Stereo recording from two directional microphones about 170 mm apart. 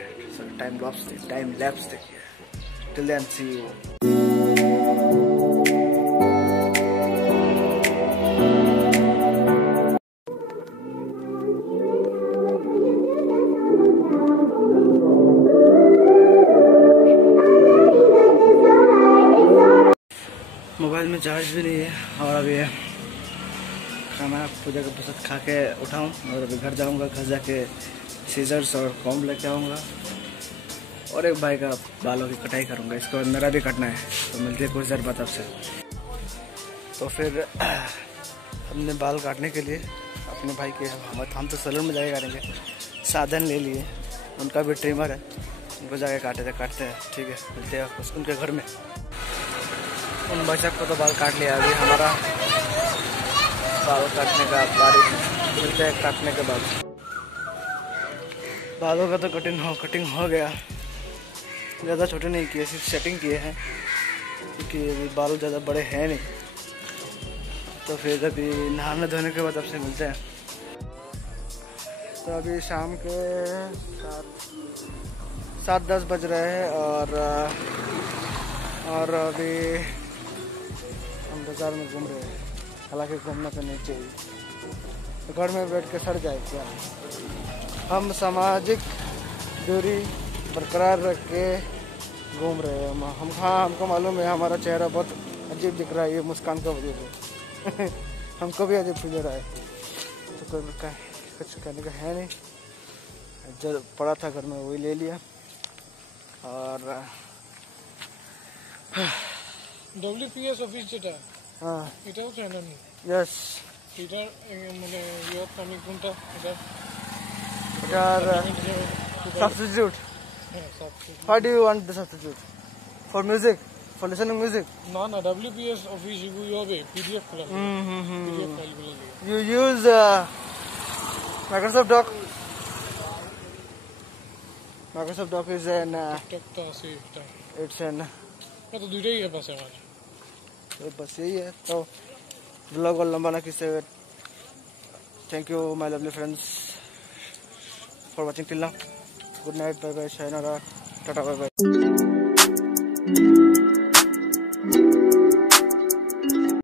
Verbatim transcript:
So time lapse time lapse देखिए. Till then, see you. Mobile में charge भी नहीं है और अभी खाना पूजा का प्रसाद खा के उठाऊँ और अभी घर जाऊँगा. घर जाके सीजर्स और कॉम्ब लेके आऊँगा और एक भाई का बालों की कटाई करूँगा. इसके बाद मेरा भी कटना है. तो मिलती है कुछ देर बाद आपसे. तो फिर हमने बाल काटने के लिए अपने भाई के हम हम तो सैलून में जाके काटेंगे. साधन ले लिए, उनका भी ट्रिमर है, उनको जाके काटे थे काटते हैं. ठीक है, मिलते हैं उनके घर में. उन भाई साहब को तो बाल काट लिया. अभी हमारा बाल काटने का बारी मिलते है काटने के बाद. बालों का तो कटिंग हो कटिंग हो गया. ज़्यादा छोटे नहीं किए, सिर्फ सेटिंग किए हैं क्योंकि अभी बाल ज़्यादा बड़े हैं नहीं. तो फिर अभी नहाने धोने के बाद आपसे मिलते हैं. तो अभी शाम के सात सात दस बज रहे हैं और और अभी हम बाज़ार में घूम रहे हैं. हालांकि घूमना तो नहीं चाहिए, तो घर में बैठ के सड़ जाए क्या. हम सामाजिक दूरी बरकरार रख के घूम रहे हैं. हम हाँ हमको मालूम है हमारा चेहरा बहुत अजीब दिख रहा है ये मुस्कान की वजह से. हमको भी अजीब फील हो रहा है. तो कोई कुछ कहने का है नहीं. जो पड़ा था घर में वही ले लिया. और ডব্লিউ পি এস অফিস যেটা হ্যাঁ এটাও চাইনা নি. यस এটা মানে ইয়ত আমি কোনটা এটা এটার সাবস্টিটিউট. হ্যাঁ substitute. How do you want the substitute? For music? For listening music? No, no, W P S office you হবে পিডিএফ খোলা. হুম হুম হুম পিডিএফ ফাইল গুলো লাগে. You use uh, Microsoft Doc? Microsoft Doc is an uh, TikTok तो ऐसे it's an मैं तो दूसरे ही है बस हमारे. तो बस यही है. तो ब्लॉग और लंबा ना किसे. Thank you my lovely friends for watching till now. Good night, bye bye, शायनारा, Tata, bye bye.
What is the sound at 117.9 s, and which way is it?
Speech, 10° right (ahead or behind).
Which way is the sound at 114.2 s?
45° right (ahead or behind).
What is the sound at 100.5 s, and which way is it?
Speech, centre (ahead or behind).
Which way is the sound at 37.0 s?
5° right (ahead or behind).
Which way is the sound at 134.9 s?
5° right (ahead or behind).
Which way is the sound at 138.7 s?
50° right (ahead or behind).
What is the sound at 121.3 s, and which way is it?
Speech, 10° right (ahead or behind).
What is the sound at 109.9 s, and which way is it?
Speech, 50° right (ahead or behind).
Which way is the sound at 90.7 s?
5° right (ahead or behind).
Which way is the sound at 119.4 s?
10° right (ahead or behind).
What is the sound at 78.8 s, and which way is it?
Speech, 5° right (ahead or behind).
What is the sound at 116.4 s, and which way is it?
Speech, 45° right (ahead or behind).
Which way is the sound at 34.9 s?
Centre (ahead or behind).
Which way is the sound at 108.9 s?
10° right (ahead or behind).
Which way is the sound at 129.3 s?
10° right (ahead or behind).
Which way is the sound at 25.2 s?
Centre (ahead or behind).